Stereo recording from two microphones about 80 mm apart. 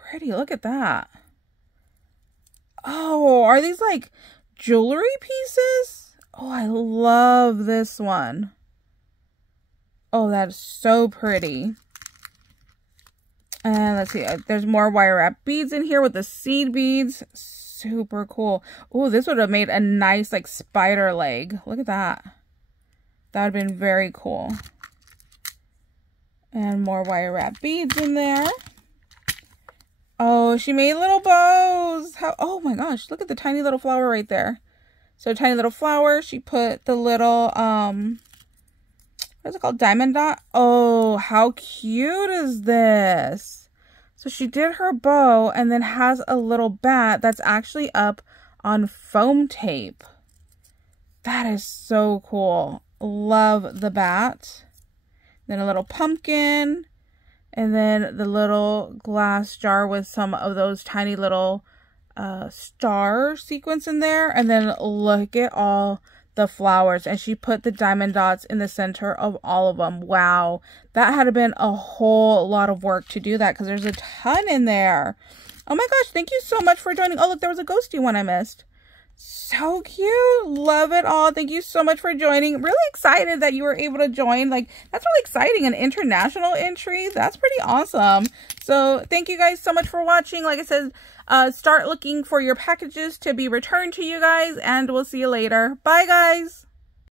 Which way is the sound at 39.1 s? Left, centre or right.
Right.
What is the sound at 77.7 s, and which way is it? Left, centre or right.
Speech, right.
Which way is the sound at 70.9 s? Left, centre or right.
Right.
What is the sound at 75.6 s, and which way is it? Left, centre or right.
Speech, right.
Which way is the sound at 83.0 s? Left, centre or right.
Right.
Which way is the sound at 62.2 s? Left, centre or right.
Right.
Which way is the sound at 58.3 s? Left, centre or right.
Right.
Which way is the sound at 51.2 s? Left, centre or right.
Right.